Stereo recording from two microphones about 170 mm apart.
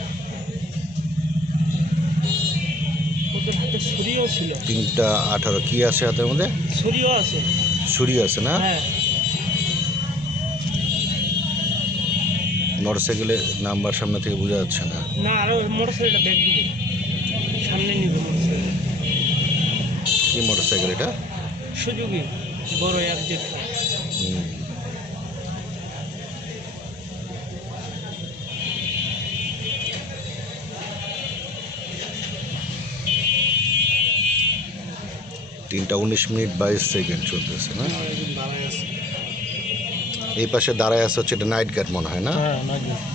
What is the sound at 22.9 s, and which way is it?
Speech, 55° right (ahead or behind).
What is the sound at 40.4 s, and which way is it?
Speech, 10° right (ahead or behind).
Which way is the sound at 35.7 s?
10° right (ahead or behind).